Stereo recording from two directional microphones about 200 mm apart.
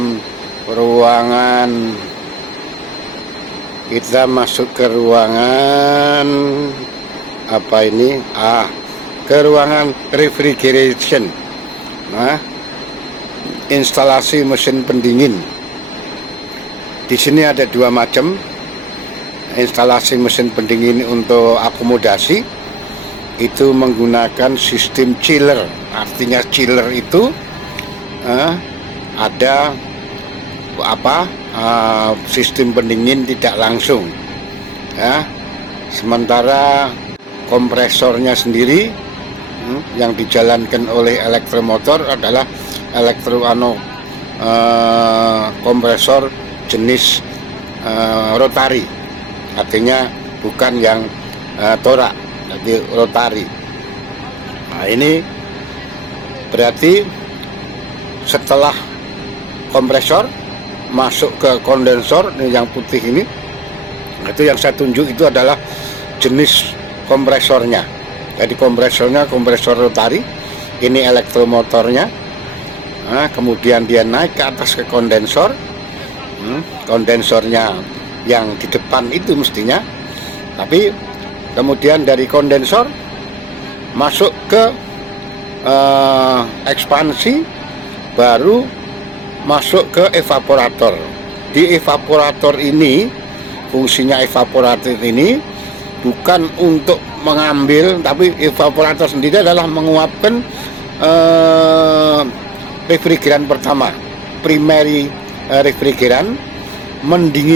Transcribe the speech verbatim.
ruangan. Kita masuk ke ruangan apa ini? Ah, ke ruangan refrigeration. Nah, instalasi mesin pendingin. Di sini ada dua macam instalasi mesin pendingin untuk akomodasi. Itu menggunakan sistem chiller. Artinya chiller itu eh, ada apa uh, sistem pendingin tidak langsung ya. Sementara kompresornya sendiri hmm, yang dijalankan oleh elektromotor adalah elektro ano uh, kompresor jenis uh, rotari, artinya bukan yang uh, torak, jadi rotari. Nah, ini berarti setelah kompresor masuk ke kondensor yang putih ini, itu yang saya tunjuk itu adalah jenis kompresornya. Jadi kompresornya kompresor rotari, ini elektromotornya. Nah, kemudian dia naik ke atas ke kondensor. Hmm, kondensornya yang di depan itu mestinya, tapi kemudian dari kondensor masuk ke uh, ekspansi, baru masuk ke evaporator. Di evaporator ini, fungsinya evaporator ini bukan untuk mengambil, tapi evaporator sendiri adalah menguapkan eh, refrigeran pertama, primary eh, refrigeran, mendingin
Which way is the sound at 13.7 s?
10° right (ahead or behind).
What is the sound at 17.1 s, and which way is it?
Speech, 15° right (ahead or behind).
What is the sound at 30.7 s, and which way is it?
Speech, 15° right (ahead or behind).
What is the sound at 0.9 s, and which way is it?
Speech, 15° right (ahead or behind).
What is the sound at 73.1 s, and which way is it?
Speech, 15° right (ahead or behind).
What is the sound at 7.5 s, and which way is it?
Speech, 15° right (ahead or behind).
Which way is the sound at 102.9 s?
15° right (ahead or behind).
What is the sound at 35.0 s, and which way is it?
Speech, 15° right (ahead or behind).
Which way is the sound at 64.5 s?
15° right (ahead or behind).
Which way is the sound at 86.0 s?
10° right (ahead or behind).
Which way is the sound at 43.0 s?
15° right (ahead or behind).